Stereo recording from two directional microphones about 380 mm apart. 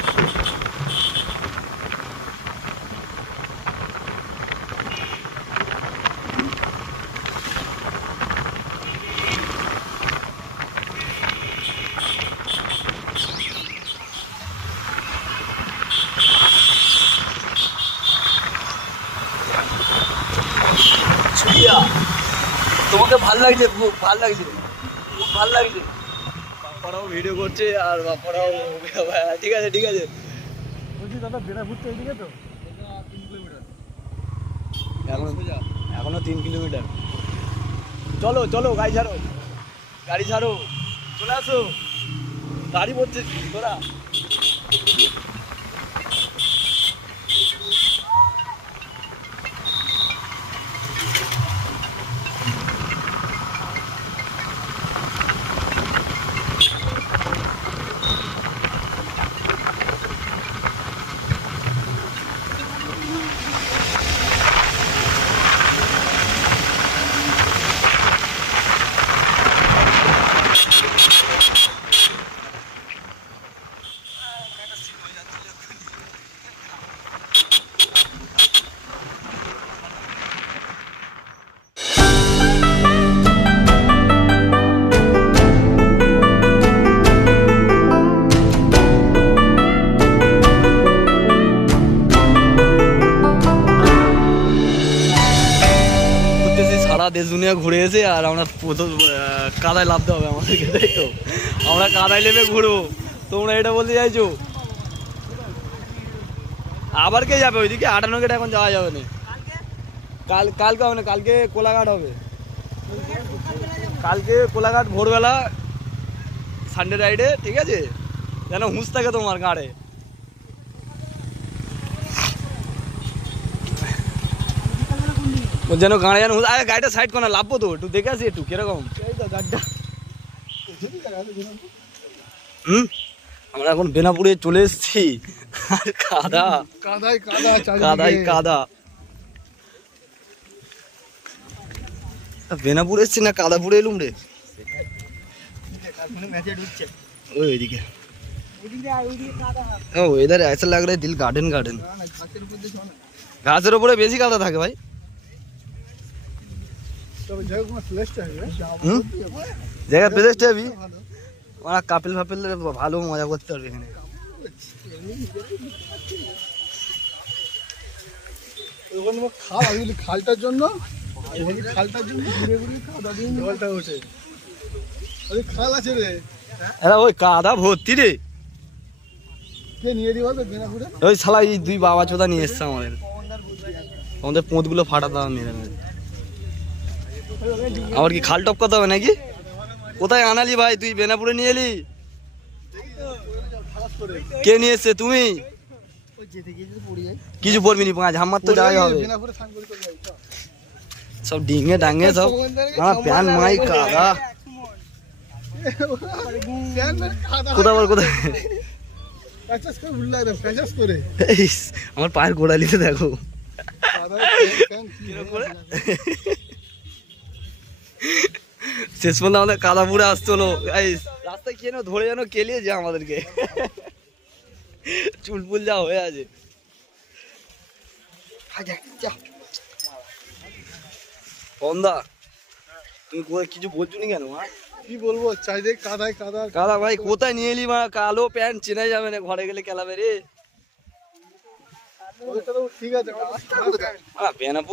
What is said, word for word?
তোমাকে ভাল লাগছে, খুব ভাল লাগছে, খুব ভাল লাগছে। বাপ্পারাও ভিডিও করছে আর বাপ্পারাও ঠিক আছে ঠিক আছে। বলছি দাদা বেনাপুর তো এইদিকে তো তিন কিলোমিটার, এখনো এখনো তিন কিলোমিটার। চলো চলো গাড়ি ছাড়ো, গাড়ি ছাড়ো, চলে আসো, গাড়ি পড়ছে তোরা। দেশ দুনিয়া ঘুরে এসে আর আমরা কাদায় নামতে হবে আমাদেরকে, তাই তো? আমরা কাদায় নেমে ঘুরবো, তোমরা এটা বলতে চাইছো? আবার কে যাবে ওইদিকে? আটান্ন গেট এখন যাওয়া যাবে না, কাল কালকে হবে না, কালকে কোলাঘাট হবে। কালকে কোলাঘাট ভোরবেলা সানডে রাইডে, ঠিক আছে? যেন হুঁশ থাকে তোমার গাড়ে। যেন গাড়ি যেন আগে গাড়িটা সাইড কর না, লাভবো তো, একটু দেখে আসি একটু কিরকম গাড়িটা। হুম আমরা এখন বেনাপুরে চলে এসেছি, আর কাদা কাদাই কাদা কাদাই কাদা। বেনাপুর এসছি না কাদাপুরে এলুম রে? ওই ওইদিকে ও इधर ऐसा लग रहा है दिल गार्डन गार्डन। ঘাসের উপরে বেশি কাদা থাকে ভাই। জায়গা প্লেসটা আমি কাপিল ফাপিল ভালো মজা করতে পারবে এখানে। খালটার জন্য খালটার জন্য জলটা ওঠে, খাল আছে রে, ওই কাদা ভর্তি রে। ওই শালা এই দুই বাবা চোদা নিয়ে এসছে আমাদের, আমাদের পোঁতগুলো ফাটাতে হবে মেরে মেরে। আবার কি খাল টপ করতে হবে নাকি? কোথায় আনালি ভাই তুই? বেনাপুরে নিয়ে এলি? কে নিয়ে এসছে? তুমি? কিছু পড়বি নি, পাঁচ হামার তো যাওয়াই হবে। সব ডিঙে ডাঙে সব আমার প্যান মাই কাদা। কোথাও বল কোথায়? আমার পায়ের গোড়ালিতে দেখো। শেষ পর্যন্ত আমাদের কাদাপুরে আসতে হলো। রাস্তায় কি যেন ধরে যেন কেলিয়ে যায় আমাদেরকে, চুলপুল যা হয়ে আছে। বন্দা তুমি কোথায় কিছু বলছো নি কেন? কি বলবো, চাইদে কাদায় কাদা কাদা ভাই। কোথায় নিয়ে এলি? মা কালো প্যান্ট চেনাই যাবে না, ঘরে গেলে কেলাবে রে। ঠিক আছে বেনাপুর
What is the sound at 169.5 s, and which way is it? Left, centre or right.
Speech, centre.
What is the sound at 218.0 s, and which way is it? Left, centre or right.
Speech, centre.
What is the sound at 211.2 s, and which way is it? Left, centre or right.
Speech, centre.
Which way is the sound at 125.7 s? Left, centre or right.
Centre.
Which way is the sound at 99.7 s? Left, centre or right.
Centre.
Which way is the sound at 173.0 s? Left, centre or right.
Centre.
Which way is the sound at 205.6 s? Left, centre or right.
Centre.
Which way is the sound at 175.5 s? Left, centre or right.
Centre.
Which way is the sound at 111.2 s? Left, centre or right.
Left.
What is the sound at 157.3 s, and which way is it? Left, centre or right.
Speech, centre.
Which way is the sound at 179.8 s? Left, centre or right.
Centre.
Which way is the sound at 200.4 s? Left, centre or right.
Centre.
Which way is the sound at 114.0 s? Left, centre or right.
Centre.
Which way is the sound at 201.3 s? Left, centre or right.
Centre.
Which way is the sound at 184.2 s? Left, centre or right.
Centre.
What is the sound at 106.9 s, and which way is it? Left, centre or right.
Speech, centre.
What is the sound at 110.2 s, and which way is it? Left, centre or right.
Speech, centre.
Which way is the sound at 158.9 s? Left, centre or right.
Centre.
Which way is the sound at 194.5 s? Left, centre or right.
Right.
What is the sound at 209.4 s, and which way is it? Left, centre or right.
Speech, left.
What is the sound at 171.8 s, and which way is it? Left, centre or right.
Speech, centre.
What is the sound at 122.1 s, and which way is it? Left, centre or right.
Cat, centre.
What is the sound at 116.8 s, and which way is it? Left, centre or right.
Speech, centre.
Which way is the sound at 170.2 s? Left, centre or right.
Centre.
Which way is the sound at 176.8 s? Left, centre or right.
Centre.